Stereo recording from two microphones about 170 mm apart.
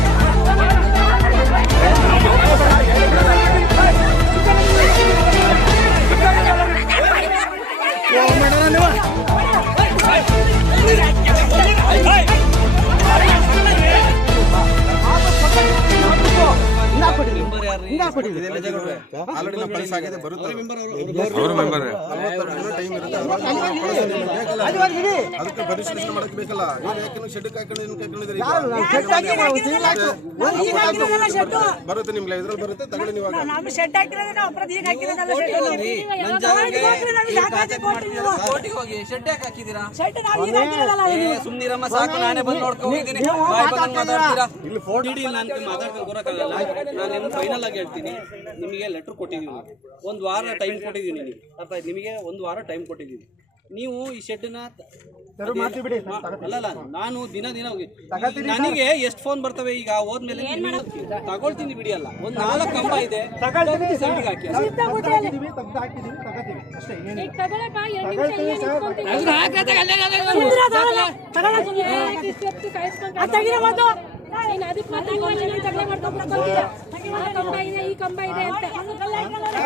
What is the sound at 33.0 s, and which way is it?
Speech, 35° left (ahead or behind).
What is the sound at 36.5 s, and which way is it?
Speech, 40° left (ahead or behind).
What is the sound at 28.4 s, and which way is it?
A man's voice, 20° right (ahead or behind).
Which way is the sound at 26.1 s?
25° right (ahead or behind).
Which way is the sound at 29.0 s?
5° right (ahead or behind).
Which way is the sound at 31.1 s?
60° left (ahead or behind).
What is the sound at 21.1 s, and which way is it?
A man's voice, 40° right (ahead or behind).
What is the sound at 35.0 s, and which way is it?
Speech, 50° left (ahead or behind).